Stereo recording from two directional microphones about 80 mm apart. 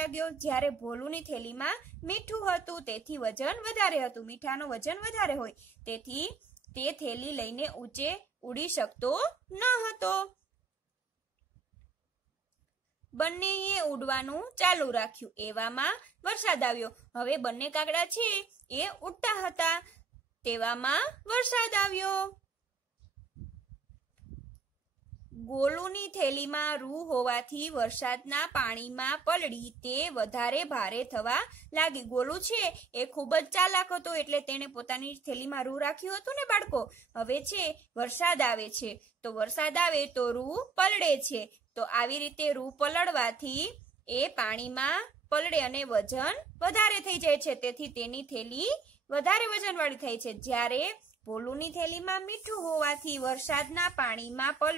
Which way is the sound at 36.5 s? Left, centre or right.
Left.